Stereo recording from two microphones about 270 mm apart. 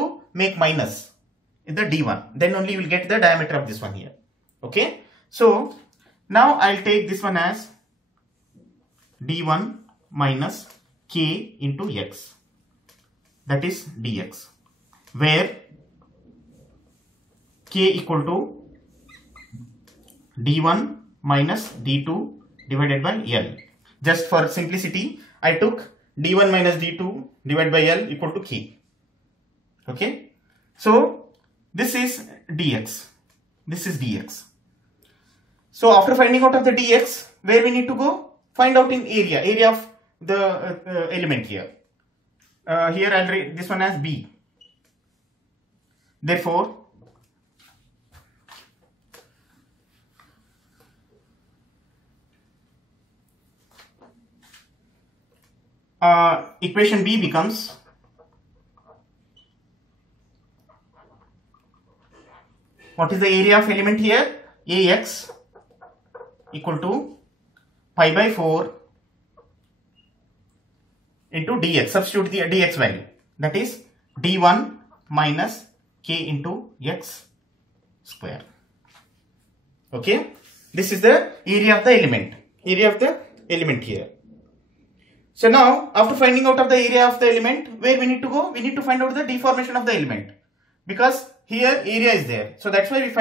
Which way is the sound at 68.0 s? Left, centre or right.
Centre.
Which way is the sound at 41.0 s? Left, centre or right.
Centre.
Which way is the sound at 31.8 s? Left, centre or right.
Centre.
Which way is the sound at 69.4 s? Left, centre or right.
Centre.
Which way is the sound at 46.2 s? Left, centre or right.
Centre.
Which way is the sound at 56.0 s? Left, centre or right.
Centre.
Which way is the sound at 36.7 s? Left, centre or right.
Centre.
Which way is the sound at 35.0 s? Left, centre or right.
Centre.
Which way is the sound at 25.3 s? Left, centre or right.
Centre.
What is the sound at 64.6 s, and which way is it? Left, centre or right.
Chicken, centre.